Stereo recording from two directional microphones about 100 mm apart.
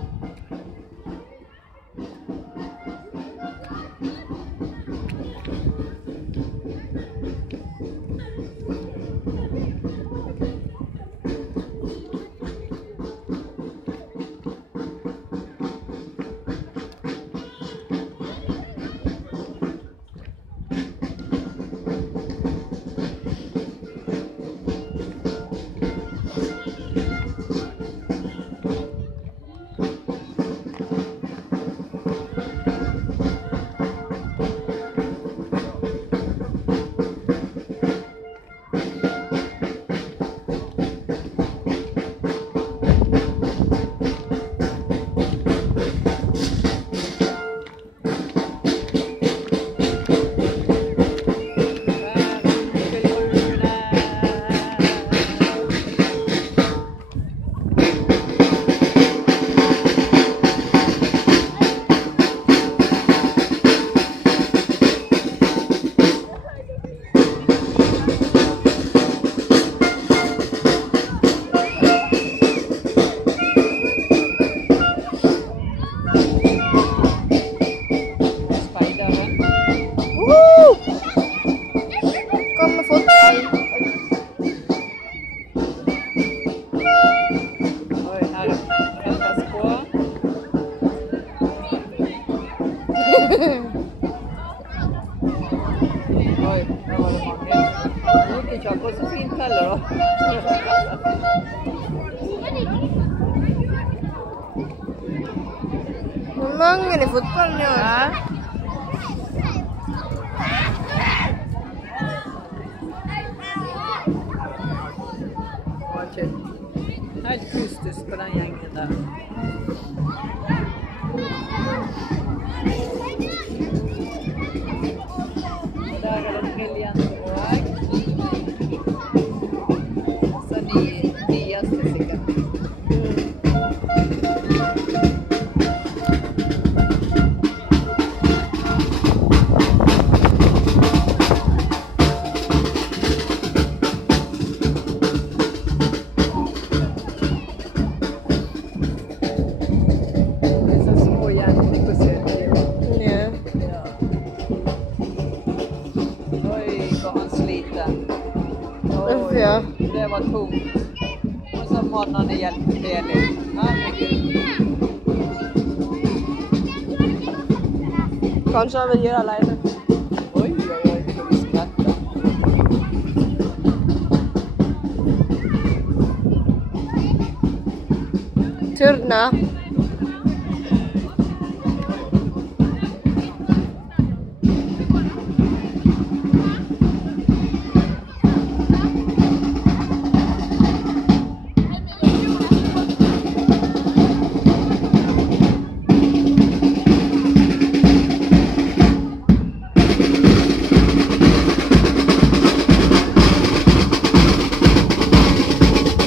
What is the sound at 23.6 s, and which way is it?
Music, centre (ahead or behind).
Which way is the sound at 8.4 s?
15° left (ahead or behind).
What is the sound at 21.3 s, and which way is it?
Music, 5° left (ahead or behind).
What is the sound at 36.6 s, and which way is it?
Drum, centre (ahead or behind).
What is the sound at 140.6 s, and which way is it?
Drum, centre (ahead or behind).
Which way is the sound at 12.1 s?
10° left (ahead or behind).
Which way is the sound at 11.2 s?
15° left (ahead or behind).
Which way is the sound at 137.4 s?
Centre (ahead or behind).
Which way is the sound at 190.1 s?
5° left (ahead or behind).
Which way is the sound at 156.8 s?
35° left (ahead or behind).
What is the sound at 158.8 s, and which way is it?
Music, 35° left (ahead or behind).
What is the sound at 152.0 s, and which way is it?
Music, 35° left (ahead or behind).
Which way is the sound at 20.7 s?
Centre (ahead or behind).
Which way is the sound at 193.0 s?
5° left (ahead or behind).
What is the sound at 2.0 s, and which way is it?
Music, 5° left (ahead or behind).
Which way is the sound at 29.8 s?
Centre (ahead or behind).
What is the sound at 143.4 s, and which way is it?
Music, centre (ahead or behind).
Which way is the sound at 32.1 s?
Centre (ahead or behind).